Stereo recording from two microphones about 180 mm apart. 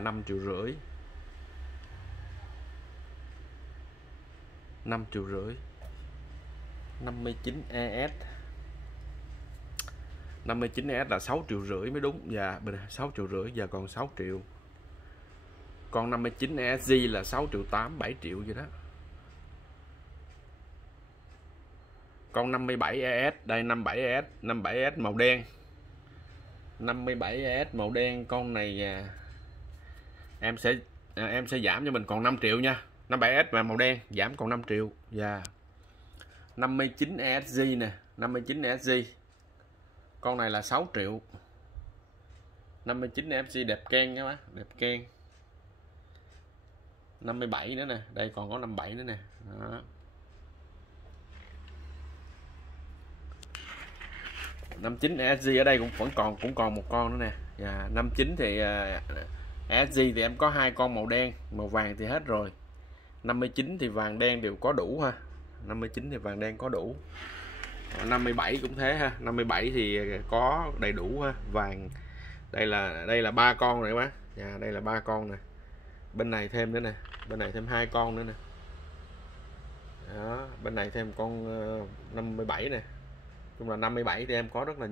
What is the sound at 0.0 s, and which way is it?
Speech, 15° left (ahead or behind).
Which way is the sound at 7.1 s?
20° left (ahead or behind).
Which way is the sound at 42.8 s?
25° right (ahead or behind).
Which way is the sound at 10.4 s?
10° left (ahead or behind).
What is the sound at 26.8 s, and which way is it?
Speech, 25° right (ahead or behind).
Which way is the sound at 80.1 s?
20° left (ahead or behind).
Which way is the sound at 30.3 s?
10° right (ahead or behind).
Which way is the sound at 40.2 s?
20° right (ahead or behind).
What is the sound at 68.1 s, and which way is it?
Speech, 10° left (ahead or behind).